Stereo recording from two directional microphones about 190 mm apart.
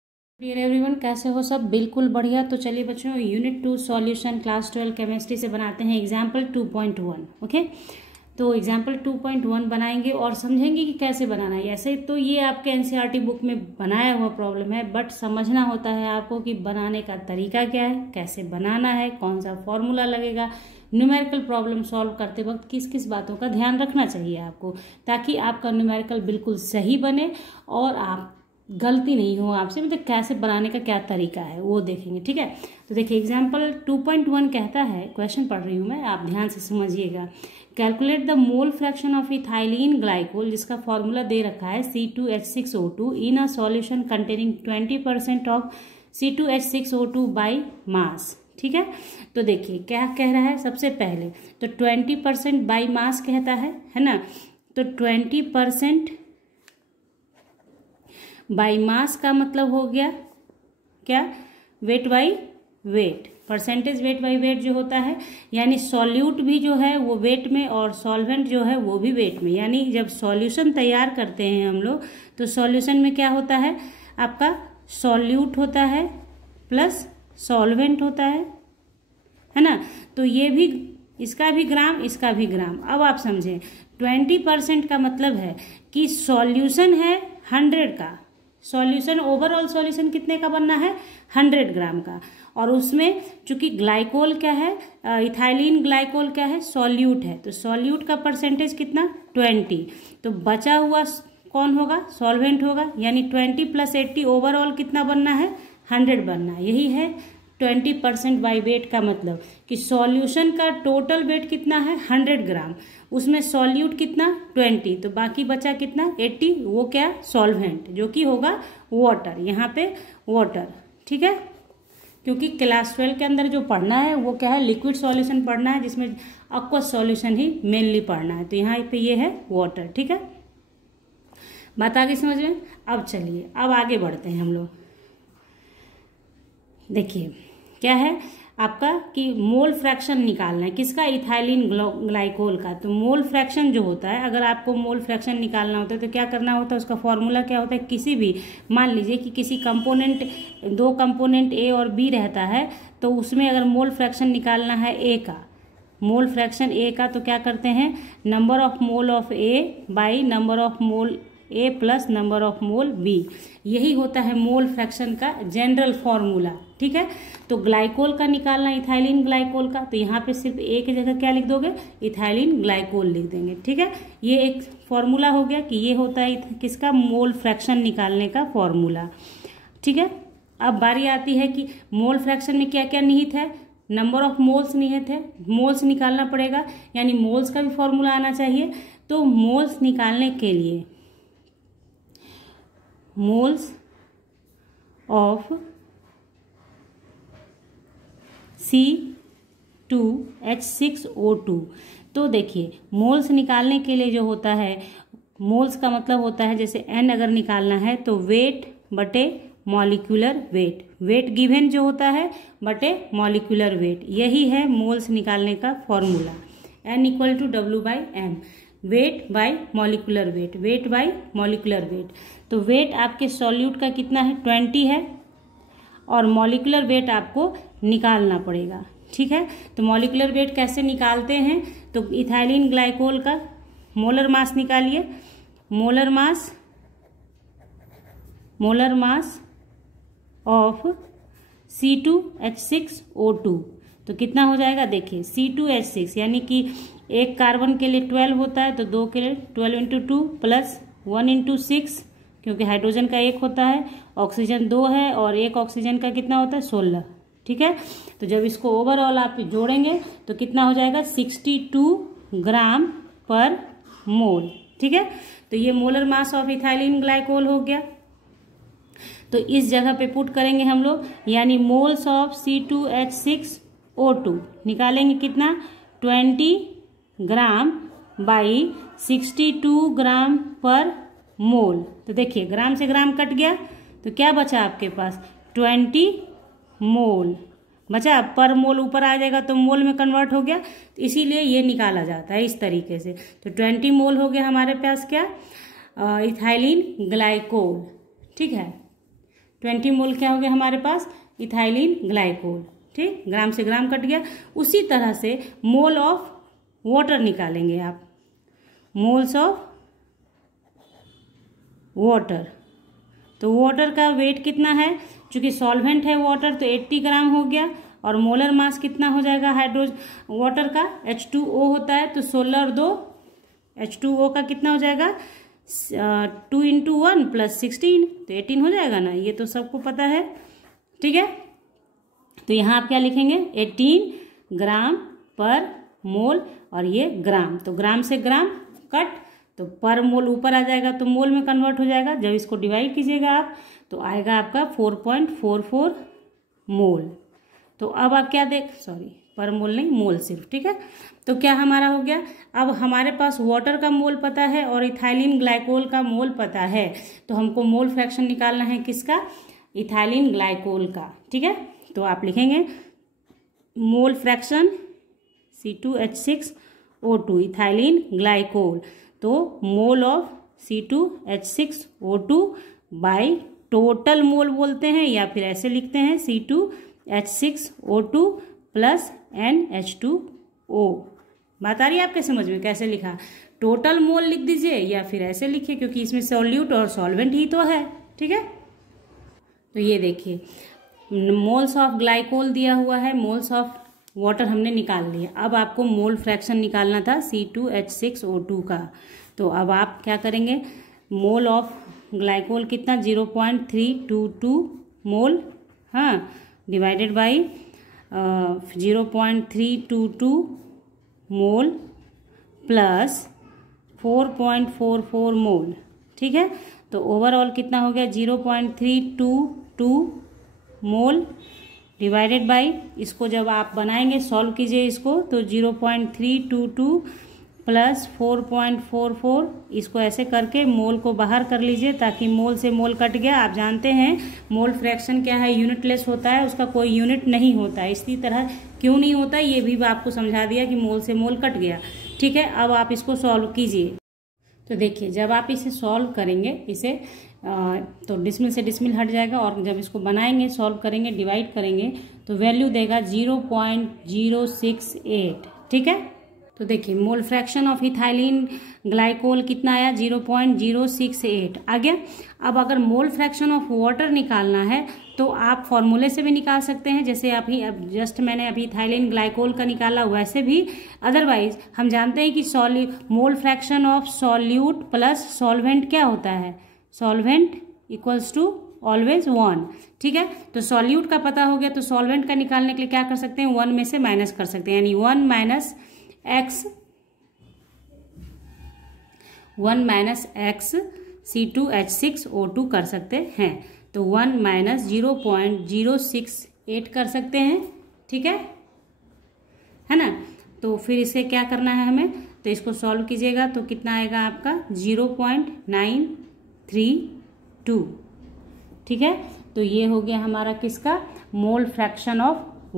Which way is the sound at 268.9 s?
40° right (ahead or behind).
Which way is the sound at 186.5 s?
40° right (ahead or behind).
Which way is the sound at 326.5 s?
45° right (ahead or behind).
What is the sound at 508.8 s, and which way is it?
A woman's voice, 35° right (ahead or behind).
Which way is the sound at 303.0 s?
45° right (ahead or behind).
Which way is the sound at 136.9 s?
35° right (ahead or behind).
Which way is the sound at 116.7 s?
45° right (ahead or behind).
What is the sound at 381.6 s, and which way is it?
A woman's voice, 45° right (ahead or behind).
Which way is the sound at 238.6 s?
35° right (ahead or behind).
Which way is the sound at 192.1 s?
35° right (ahead or behind).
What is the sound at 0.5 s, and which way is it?
Speech, 35° right (ahead or behind).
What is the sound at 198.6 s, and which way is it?
A woman's voice, 35° right (ahead or behind).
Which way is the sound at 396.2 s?
50° right (ahead or behind).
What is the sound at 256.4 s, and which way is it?
A woman's voice, 30° right (ahead or behind).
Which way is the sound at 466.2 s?
45° right (ahead or behind).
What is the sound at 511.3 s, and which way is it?
Speech, 5° right (ahead or behind).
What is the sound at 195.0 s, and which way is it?
Speech, 40° right (ahead or behind).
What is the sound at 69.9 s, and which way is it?
A woman's voice, 45° right (ahead or behind).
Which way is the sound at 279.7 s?
30° right (ahead or behind).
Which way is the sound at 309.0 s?
40° right (ahead or behind).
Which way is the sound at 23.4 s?
30° right (ahead or behind).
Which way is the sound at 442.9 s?
45° right (ahead or behind).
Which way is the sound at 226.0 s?
35° right (ahead or behind).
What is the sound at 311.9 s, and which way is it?
A woman's voice, 40° right (ahead or behind).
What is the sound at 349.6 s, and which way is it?
A woman's voice, 45° right (ahead or behind).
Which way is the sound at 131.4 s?
45° right (ahead or behind).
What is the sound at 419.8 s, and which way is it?
A woman's voice, 40° right (ahead or behind).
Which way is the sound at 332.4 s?
35° right (ahead or behind).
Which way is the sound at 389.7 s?
45° right (ahead or behind).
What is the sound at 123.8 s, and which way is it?
A woman's voice, 20° right (ahead or behind).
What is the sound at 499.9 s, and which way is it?
A woman's voice, 45° right (ahead or behind).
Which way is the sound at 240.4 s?
40° right (ahead or behind).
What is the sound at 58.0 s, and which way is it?
A woman's voice, 40° right (ahead or behind).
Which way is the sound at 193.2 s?
35° right (ahead or behind).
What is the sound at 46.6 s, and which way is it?
Speech, 35° right (ahead or behind).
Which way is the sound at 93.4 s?
40° right (ahead or behind).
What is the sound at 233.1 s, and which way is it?
A woman's voice, 40° right (ahead or behind).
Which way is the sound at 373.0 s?
45° right (ahead or behind).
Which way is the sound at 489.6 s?
45° right (ahead or behind).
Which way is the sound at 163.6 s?
45° right (ahead or behind).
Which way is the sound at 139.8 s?
40° right (ahead or behind).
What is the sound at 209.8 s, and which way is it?
A woman's voice, 40° right (ahead or behind).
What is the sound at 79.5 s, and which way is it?
A woman's voice, 40° right (ahead or behind).